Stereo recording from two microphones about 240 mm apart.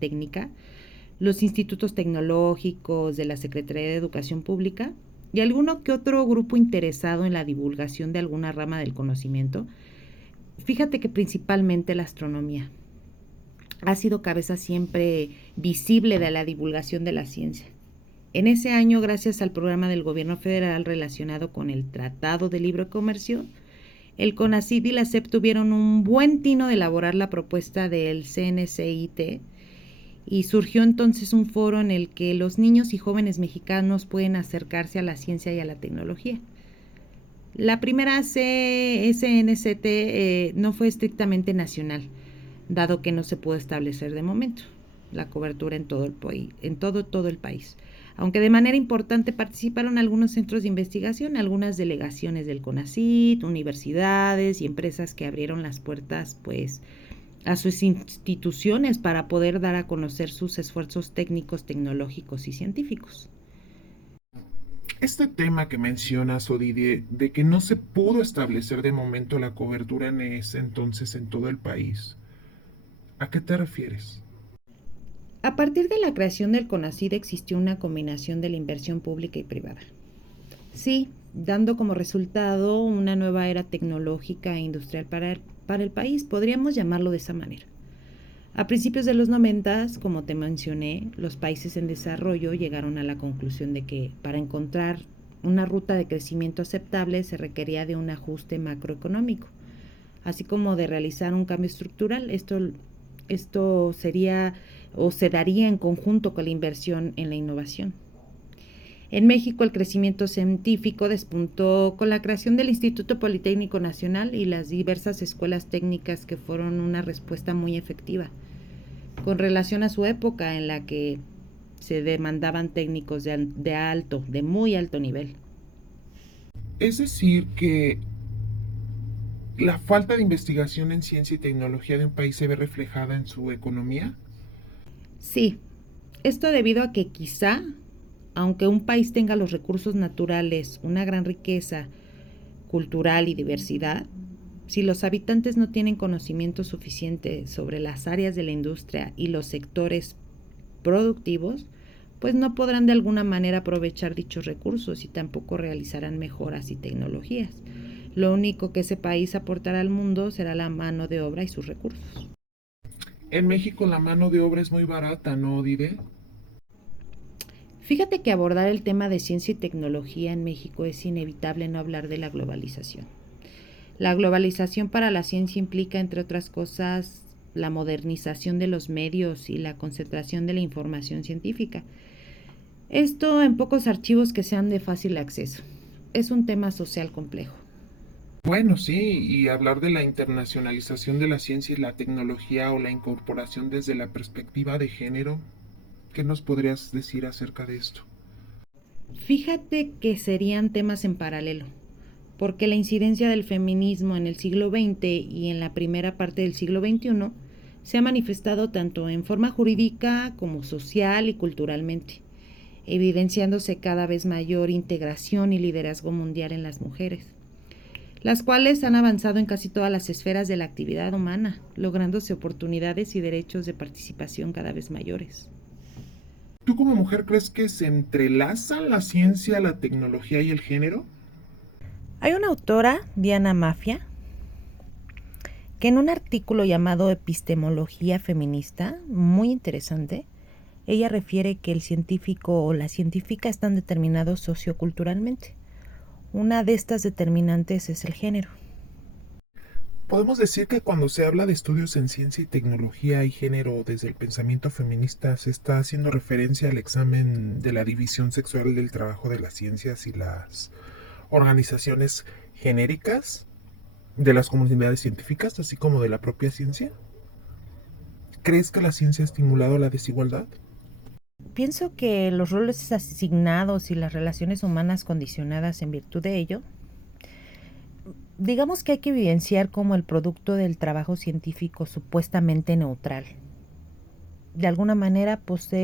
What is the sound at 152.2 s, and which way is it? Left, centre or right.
Speech, left.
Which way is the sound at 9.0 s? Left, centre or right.
Left.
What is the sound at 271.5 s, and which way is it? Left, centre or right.
Speech, centre.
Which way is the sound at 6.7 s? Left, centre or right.
Left.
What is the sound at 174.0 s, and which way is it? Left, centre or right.
Speech, left.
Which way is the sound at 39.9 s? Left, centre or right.
Left.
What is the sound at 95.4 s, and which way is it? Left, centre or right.
A woman's voice, left.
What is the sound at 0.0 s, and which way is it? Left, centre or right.
Speech, left.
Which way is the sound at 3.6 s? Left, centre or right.
Centre.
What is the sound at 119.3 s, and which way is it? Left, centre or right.
Speech, left.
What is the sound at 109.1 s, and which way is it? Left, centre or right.
A woman's voice, left.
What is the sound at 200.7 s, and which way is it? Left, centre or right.
Speech, left.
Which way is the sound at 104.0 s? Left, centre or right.
Left.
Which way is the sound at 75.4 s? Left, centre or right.
Left.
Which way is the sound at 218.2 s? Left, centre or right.
Left.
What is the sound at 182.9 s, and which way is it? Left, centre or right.
Speech, left.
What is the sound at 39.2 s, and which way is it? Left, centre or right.
A woman's voice, centre.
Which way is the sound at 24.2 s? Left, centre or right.
Left.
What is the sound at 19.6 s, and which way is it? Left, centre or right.
Speech, left.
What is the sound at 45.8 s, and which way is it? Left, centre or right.
A woman's voice, left.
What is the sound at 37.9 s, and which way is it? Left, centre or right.
A woman's voice, left.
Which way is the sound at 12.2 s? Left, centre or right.
Left.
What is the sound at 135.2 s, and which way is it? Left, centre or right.
Speech, left.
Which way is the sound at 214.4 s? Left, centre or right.
Left.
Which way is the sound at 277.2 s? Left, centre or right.
Left.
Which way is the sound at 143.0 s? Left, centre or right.
Left.